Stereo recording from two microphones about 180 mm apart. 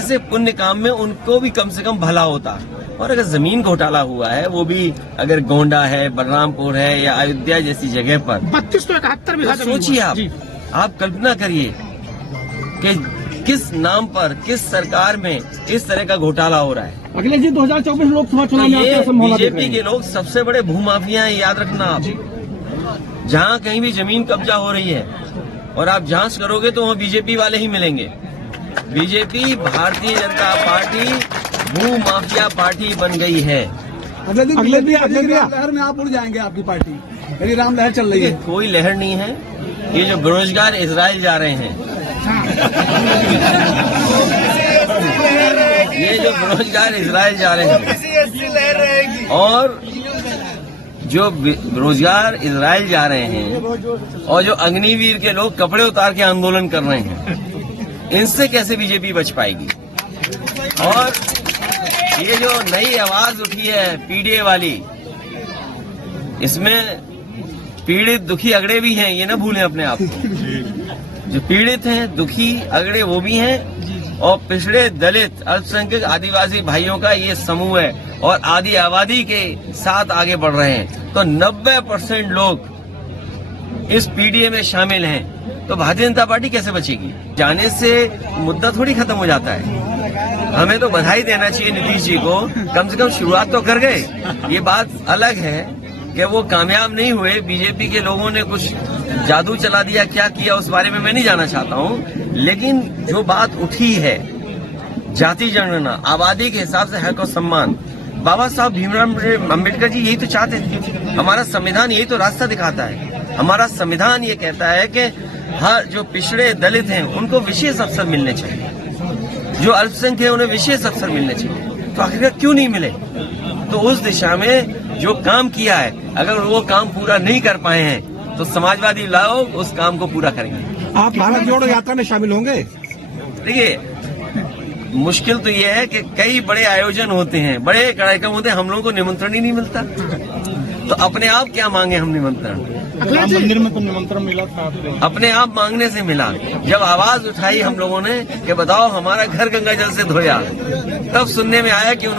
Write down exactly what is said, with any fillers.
से पुण्य काम में उनको भी कम से कम भला होता। और अगर जमीन घोटाला हुआ है, वो भी अगर गोंडा है, बलरामपुर है या अयोध्या जैसी जगह पर बत्तीस तो इकहत्तर बीघा सोचिए आप आप कल्पना करिए कि किस नाम पर किस सरकार में इस तरह का घोटाला हो रहा है। अखिलेश जी दो हजार चौबीस लोकसभा चुनाव में बीजेपी के लोग सबसे बड़े भूमाफिया हैं, याद रखना आप। जहाँ कहीं भी जमीन कब्जा हो रही है और आप जांच करोगे तो वहाँ बीजेपी वाले ही मिलेंगे। बीजेपी भारतीय जनता पार्टी भू माफिया पार्टी बन गई है। अगले दिन अगले दिन अगले दिन लहर में आप उड़ जाएंगे, आपकी पार्टी यदि राम लहर चल रही है। कोई लहर नहीं है, ये जो बेरोजगार इजराइल जा रहे हैं, ये जो बेरोजगार इजराइल जा रहे हैं और जो बेरोजगार इजराइल जा रहे हैं और जो अग्निवीर के लोग कपड़े उतार के आंदोलन कर रहे हैं, इनसे कैसे बीजेपी बच पाएगी। और ये जो नई आवाज उठी है पीडीए वाली, इसमें पीड़ित दुखी अगड़े भी हैं, ये ना भूलें अपने आप को। जो पीड़ित हैं, दुखी अगड़े वो भी हैं और पिछड़े दलित अल्पसंख्यक आदिवासी भाइयों का ये समूह है और आदि आबादी के साथ आगे बढ़ रहे हैं। तो नब्बे परसेंट लोग इस पीडीए में शामिल हैं, तो भारतीय जनता पार्टी कैसे बचेगी। जाने से मुद्दा थोड़ी खत्म हो जाता है। हमें तो बधाई देना चाहिए नीतीश जी को, कम से कम शुरुआत तो कर गए। ये बात अलग है कि वो कामयाब नहीं हुए, बीजेपी के लोगों ने कुछ जादू चला दिया, क्या किया उस बारे में मैं नहीं जानना चाहता हूँ। लेकिन जो बात उठी है जाति जनगणना, आबादी के हिसाब से हक और सम्मान, बाबा साहब भीमराव अम्बेडकर जी यही तो चाहते थे। हमारा संविधान यही तो रास्ता दिखाता है। हमारा संविधान ये कहता है कि हर जो पिछड़े दलित हैं उनको विशेष अवसर मिलने चाहिए, जो अल्पसंख्यक है उन्हें विशेष अवसर मिलने चाहिए। तो आखिर क्यों नहीं मिले। तो उस दिशा में जो काम किया है, अगर वो काम पूरा नहीं कर पाए हैं तो समाजवादी लोग उस काम को पूरा करेंगे। आप भारत जोड़ो यात्रा में शामिल होंगे। देखिए, मुश्किल तो ये है कि कई बड़े आयोजन होते हैं, बड़े कार्यक्रम होते हैं, हम लोगों को निमंत्रण ही नहीं मिलता। तो अपने आप क्या मांगे हम निमंत्रण। राम मंदिर में तो निमंत्रण मिला था, अपने आप मांगने से मिला। जब आवाज उठाई हम लोगों ने कि बताओ हमारा घर गंगा जल से धोया, तब सुनने में आया कि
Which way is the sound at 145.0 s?
10° left (ahead or behind).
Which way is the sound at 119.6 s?
10° left (ahead or behind).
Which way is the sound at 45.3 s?
45° left (ahead or behind).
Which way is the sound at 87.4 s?
15° left (ahead or behind).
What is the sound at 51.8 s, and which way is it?
A man's voice, 10° left (ahead or behind).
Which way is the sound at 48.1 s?
50° left (ahead or behind).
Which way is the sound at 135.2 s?
10° left (ahead or behind).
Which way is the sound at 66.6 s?
10° left (ahead or behind).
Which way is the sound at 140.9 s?
10° left (ahead or behind).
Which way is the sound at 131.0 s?
50° right (ahead or behind).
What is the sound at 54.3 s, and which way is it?
A man's voice, 15° left (ahead or behind).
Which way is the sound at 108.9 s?
10° left (ahead or behind).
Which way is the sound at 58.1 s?
15° left (ahead or behind).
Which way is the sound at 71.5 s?
15° left (ahead or behind).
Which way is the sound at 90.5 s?
10° left (ahead or behind).